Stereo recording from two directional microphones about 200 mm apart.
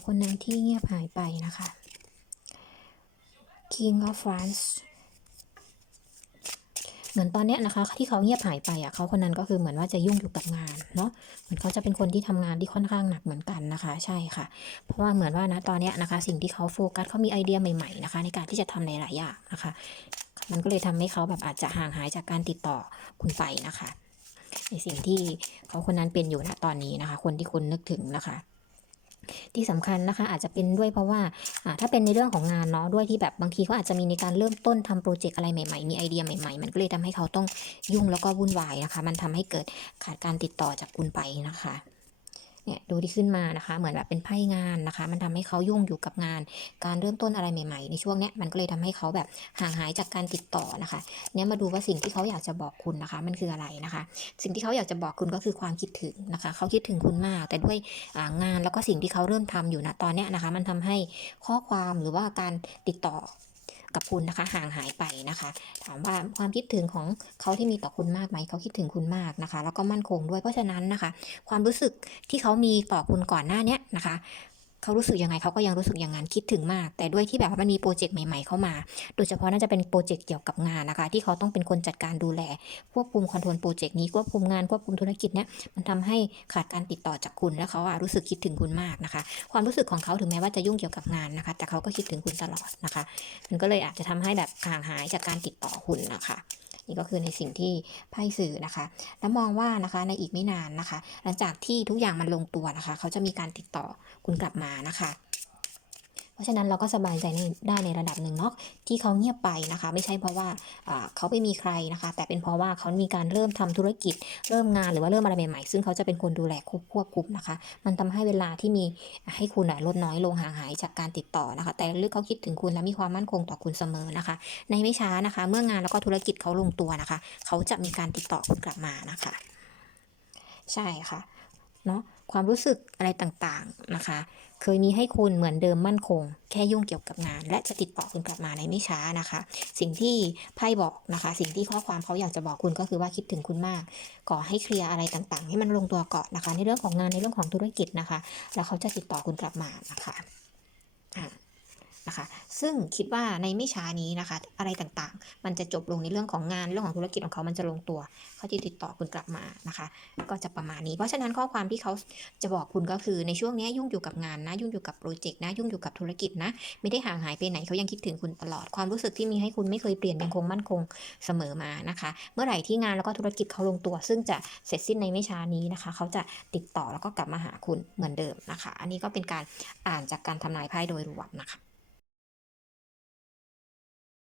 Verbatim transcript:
คนไหนที่เงียบหายไปนะคะ King of France เหมือนตอนนี้นะคะที่เขาเงียบหายไปอ่ะเขาคนนั้นก็คือเหมือนว่าจะยุ่งอยู่กับงานเนาะเหมือนเขาจะเป็นคนที่ทำงานที่ค่อนข้างหนักเหมือนกันนะคะใช่ค่ะเพราะว่าเหมือนว่านะตอนนี้นะคะสิ่งที่เขาโฟกัสเขามีไอเดียใหม่ๆนะคะในการที่จะทำในหลายอย่างนะคะมันก็เลยทำให้เขาแบบอาจจะห่างหายจากการติดต่อคุณไปนะคะในสิ่งที่เขาคนนั้นเป็นอยู่ณตอนนี้นะคะคนที่คุณนึกถึงนะคะที่สำคัญนะคะอาจจะเป็นด้วยเพราะว่าถ้าเป็นในเรื่องของงานเนาะด้วยที่แบบบางทีเขาอาจจะมีในการเริ่มต้นทำโปรเจกต์อะไรใหม่ๆมีไอเดียใหม่ๆมันก็เลยทำให้เขาต้องยุ่งแล้วก็วุ่นวายนะคะมันทำให้เกิดขาดการติดต่อจากคุณไปนะคะเนี่ยดูที่ขึ้นมานะคะเหมือนแบบเป็นไพ่งานนะคะมันทำให้เขายุ่งอยู่กับงานการเริ่มต้นอะไรใหม่ๆในช่วงเนี้ยมันก็เลยทำให้เขาแบบห่างหายจากการติดต่อนะคะเนี่ยมาดูว่าสิ่งที่เขาอยากจะบอกคุณนะคะมันคืออะไรนะคะสิ่งที่เขาอยากจะบอกคุณก็คือความคิดถึงนะคะเขาคิดถึงคุณมากแต่ด้วยงานแล้วก็สิ่งที่เขาเริ่มทำอยู่นะตอนเนี้ยนะคะมันทำให้ข้อความหรือว่าการติดต่อกับคุณนะคะห่างหายไปนะคะถามว่าความคิดถึงของเขาที่มีต่อคุณมากไหมเขาคิดถึงคุณมากนะคะแล้วก็มั่นคงด้วยเพราะฉะนั้นนะคะความรู้สึกที่เขามีต่อคุณก่อนหน้านี้นะคะเขารู้สึกยังไงเขาก็ยังรู้สึกอย่างนั้นคิดถึงมากแต่ด้วยที่แบบว่ามันมีโปรเจกต์ใหม่ๆเข้ามาโดยเฉพาะน่าจะเป็นโปรเจกต์เกี่ยวกับงานนะคะที่เขาต้องเป็นคนจัดการดูแลควบคุมคอนโทรลโปรเจกต์นี้ควบคุมงานควบคุมธุรกิจเนี่ยมันทำให้ขาดการติดต่อจากคุณแล้วเขาอะรู้สึกคิดถึงคุณมากนะคะความรู้สึกของเขาถึงแม้ว่าจะยุ่งเกี่ยวกับงานนะคะแต่เขาก็คิดถึงคุณตลอดนะคะมันก็เลยอาจจะทำให้แบบห่างหายจากการติดต่อคุณนะคะนี่ก็คือในสิ่งที่ไพ่สื่อนะคะแล้วมองว่านะคะในอีกไม่นานนะคะหลังจากที่ทุกอย่างมันลงตัวนะคะเขาจะมีการติดต่อคุณกลับมานะคะเพราะฉะนั้นเราก็สบายใจได้ในระดับหนึ่งเนาะที่เขาเงียบไปนะคะไม่ใช่เพราะว่าเขาไม่มีใครนะคะแต่เป็นเพราะว่าเขามีการเริ่มทำธุรกิจเริ่มงานหรือว่าเริ่มอะไรใหม่ๆซึ่งเขาจะเป็นคนดูแลควบคุมนะคะมันทำให้เวลาที่มีให้คุณลดน้อยลงห่างหายจากการติดต่อนะคะแต่ลึกเขาคิดถึงคุณและมีความมั่นคงต่อคุณเสมอนะคะในไม่ช้านะคะเมื่องานแล้วก็ธุรกิจเขาลงตัวนะคะเขาจะมีการติดต่อคุณกลับมานะคะใช่ค่ะเนาะความรู้สึกอะไรต่างๆนะคะเคยมีให้คุณเหมือนเดิมมั่นคงแค่ยุ่งเกี่ยวกับงานและจะติดต่อคุณกลับมาในไม่ช้านะคะสิ่งที่ไพ่บอกนะคะสิ่งที่ข้อความเขาอยากจะบอกคุณก็คือว่าคิดถึงคุณมากขอให้เคลียร์อะไรต่างๆให้มันลงตัวก่อนนะคะในเรื่องของงานในเรื่องของธุรกิจนะคะแล้วเขาจะติดต่อคุณกลับมานะคะอ่านะคะซึ่งคิดว่าในไม่ช้านี้นะคะอะไรต่างๆมันจะจบลงในเรื่องของงานเรื่องของธุรกิจของเขามันจะลงตัวเขาจะติดต่อคุณกลับมานะคะก็จะประมาณนี้เพราะฉะนั้นข้อความที่เขาจะบอกคุณก็คือในช่วงนี้ยุ่งอยู่กับงานนะยุ่งอยู่กับโปรเจกต์นะยุ่งอยู่กับธุรกิจนะไม่ได้ห่างหายไปไหนเขายังคิดถึงคุณตลอดความรู้สึกที่มีให้คุณไม่เคยเปลี่ยนยังคงมั่นคงเสมอมานะคะเมื่อไหร่ที่งานแล้วก็ธุรกิจเขาลงตัวซึ่งจะเสร็จสิ้นในไม่ช้านี้นะคะเขาจะติดต่อแล้วก็กลับมาหาคุณเหมือนเดิมนะคะอันนี้ก็เป็นการอ่านจากการทำนายไพ่โดยรวมนะคะ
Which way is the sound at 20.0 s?
55° left (ahead or behind).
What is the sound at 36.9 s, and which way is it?
Speech, 30° left (ahead or behind).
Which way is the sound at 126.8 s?
35° left (ahead or behind).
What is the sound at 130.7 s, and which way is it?
A woman's voice, 20° left (ahead or behind).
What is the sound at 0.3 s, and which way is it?
Speech, 20° left (ahead or behind).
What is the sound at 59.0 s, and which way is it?
A woman's voice, 35° left (ahead or behind).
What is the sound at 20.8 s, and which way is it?
Speech, 30° left (ahead or behind).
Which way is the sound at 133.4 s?
35° left (ahead or behind).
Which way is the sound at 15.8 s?
45° left (ahead or behind).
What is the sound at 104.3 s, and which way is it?
Speech, 25° left (ahead or behind).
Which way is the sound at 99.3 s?
35° left (ahead or behind).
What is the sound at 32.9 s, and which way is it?
Speech, 60° left (ahead or behind).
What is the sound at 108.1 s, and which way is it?
Speech, 35° left (ahead or behind).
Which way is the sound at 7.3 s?
25° left (ahead or behind).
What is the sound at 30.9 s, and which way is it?
Speech, 45° left (ahead or behind).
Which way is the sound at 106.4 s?
25° left (ahead or behind).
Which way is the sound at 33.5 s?
30° left (ahead or behind).